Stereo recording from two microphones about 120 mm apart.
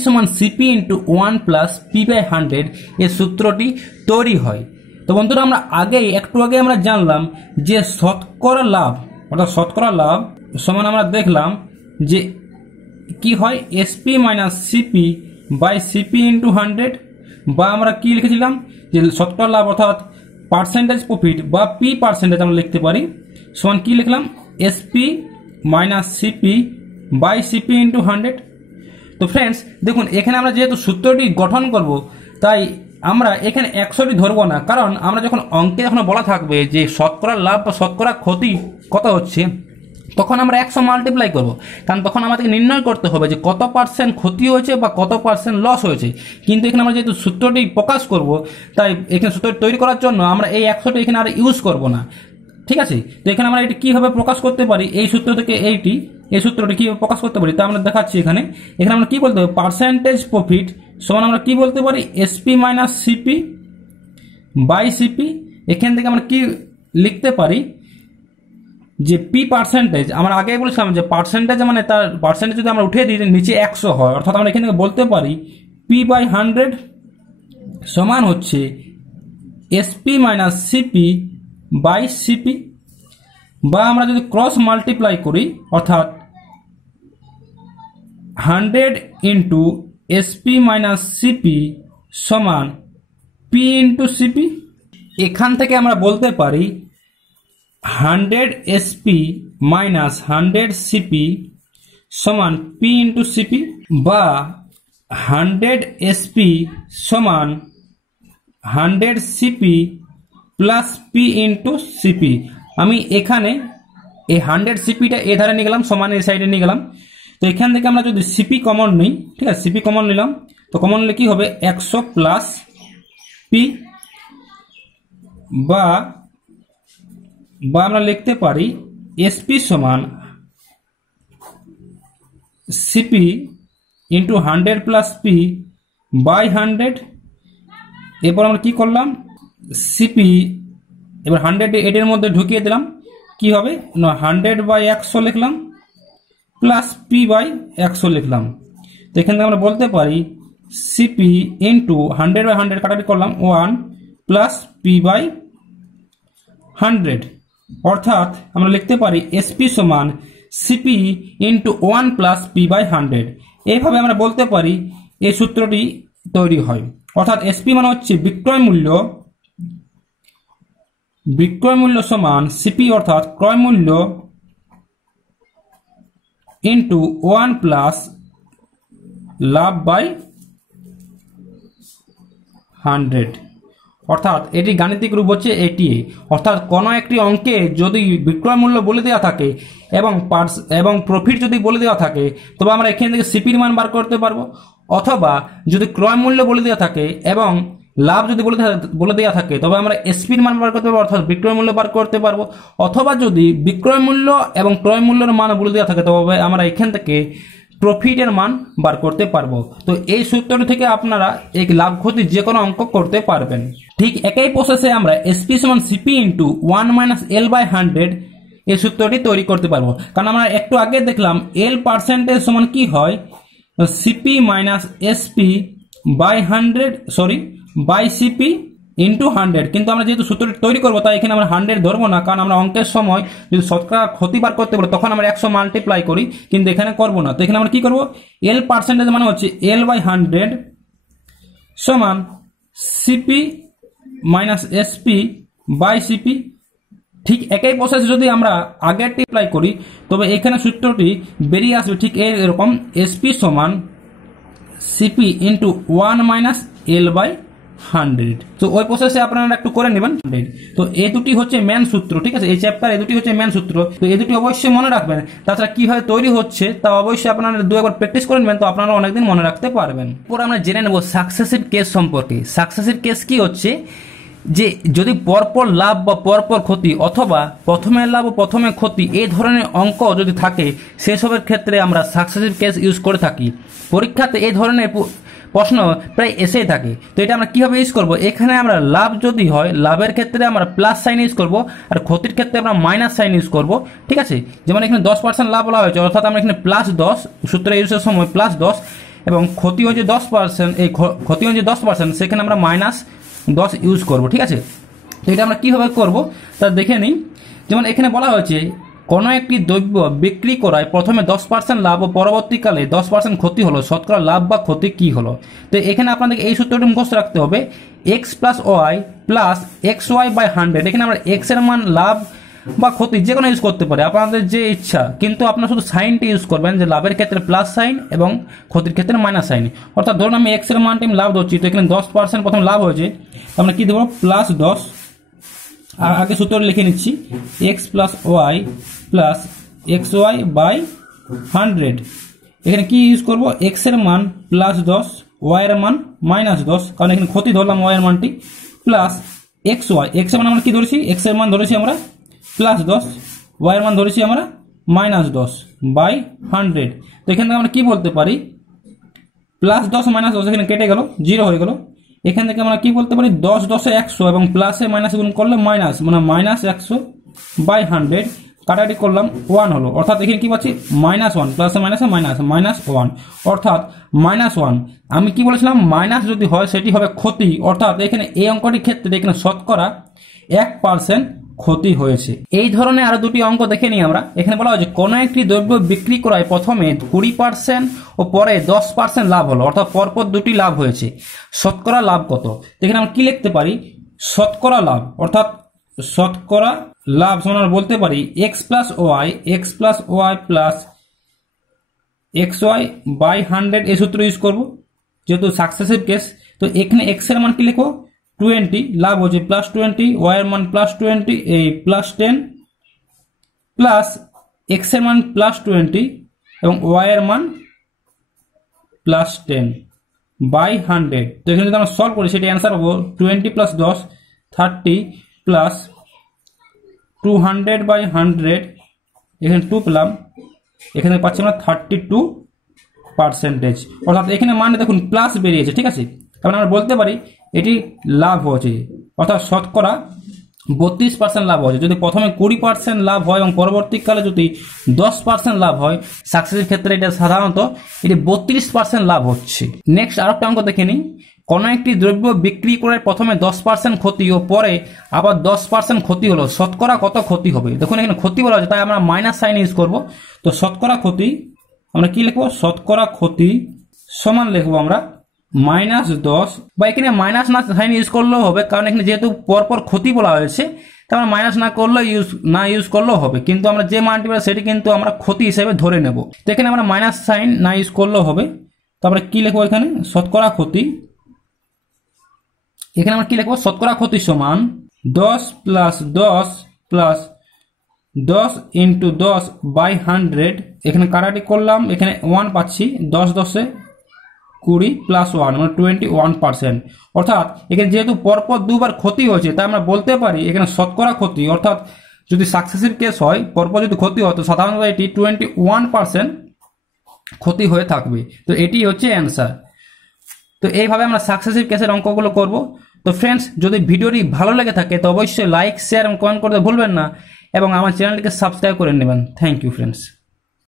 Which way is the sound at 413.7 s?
50° right (ahead or behind).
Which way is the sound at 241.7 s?
55° right (ahead or behind).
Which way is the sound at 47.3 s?
40° right (ahead or behind).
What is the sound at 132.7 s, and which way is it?
Speech, 55° right (ahead or behind).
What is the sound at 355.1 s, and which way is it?
Speech, 60° right (ahead or behind).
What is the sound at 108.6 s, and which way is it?
Speech, 65° right (ahead or behind).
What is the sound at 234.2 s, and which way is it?
Speech, 35° right (ahead or behind).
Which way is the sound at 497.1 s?
45° right (ahead or behind).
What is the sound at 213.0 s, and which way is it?
Speech, 35° right (ahead or behind).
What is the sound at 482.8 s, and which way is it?
Speech, 35° right (ahead or behind).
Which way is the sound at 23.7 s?
50° right (ahead or behind).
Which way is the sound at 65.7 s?
30° right (ahead or behind).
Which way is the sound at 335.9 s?
55° right (ahead or behind).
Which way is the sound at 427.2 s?
50° right (ahead or behind).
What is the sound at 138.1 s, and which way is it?
A man's voice, 60° right (ahead or behind).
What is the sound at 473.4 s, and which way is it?
Speech, 30° right (ahead or behind).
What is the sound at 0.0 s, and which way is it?
Speech, 40° right (ahead or behind).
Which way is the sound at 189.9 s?
40° right (ahead or behind).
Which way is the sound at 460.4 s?
65° right (ahead or behind).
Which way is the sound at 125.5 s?
65° right (ahead or behind).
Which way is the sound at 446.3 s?
30° right (ahead or behind).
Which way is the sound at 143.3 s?
55° right (ahead or behind).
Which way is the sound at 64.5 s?
50° right (ahead or behind).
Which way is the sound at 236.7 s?
45° right (ahead or behind).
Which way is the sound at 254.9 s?
50° right (ahead or behind).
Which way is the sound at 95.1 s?
35° right (ahead or behind).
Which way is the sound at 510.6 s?
20° right (ahead or behind).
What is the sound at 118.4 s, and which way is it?
Speech, 60° right (ahead or behind).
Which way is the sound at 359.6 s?
55° right (ahead or behind).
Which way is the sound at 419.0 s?
55° right (ahead or behind).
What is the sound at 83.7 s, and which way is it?
Speech, 45° right (ahead or behind).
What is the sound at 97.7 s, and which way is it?
Speech, 65° right (ahead or behind).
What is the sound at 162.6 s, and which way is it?
Speech, 55° right (ahead or behind).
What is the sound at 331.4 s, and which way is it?
A man's voice, 40° right (ahead or behind).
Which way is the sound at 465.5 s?
55° right (ahead or behind).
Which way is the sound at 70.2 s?
20° right (ahead or behind).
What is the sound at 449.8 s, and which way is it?
Speech, 35° right (ahead or behind).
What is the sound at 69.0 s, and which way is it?
A woman's voice, 55° right (ahead or behind).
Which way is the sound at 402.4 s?
50° right (ahead or behind).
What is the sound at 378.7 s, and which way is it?
Speech, 40° right (ahead or behind).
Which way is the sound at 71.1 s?
20° right (ahead or behind).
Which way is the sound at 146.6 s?
55° right (ahead or behind).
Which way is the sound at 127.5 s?
60° right (ahead or behind).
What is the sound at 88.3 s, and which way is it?
Speech, 45° right (ahead or behind).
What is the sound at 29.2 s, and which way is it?
A man's voice, 35° right (ahead or behind).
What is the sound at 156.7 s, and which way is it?
Speech, 55° right (ahead or behind).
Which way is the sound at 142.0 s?
45° right (ahead or behind).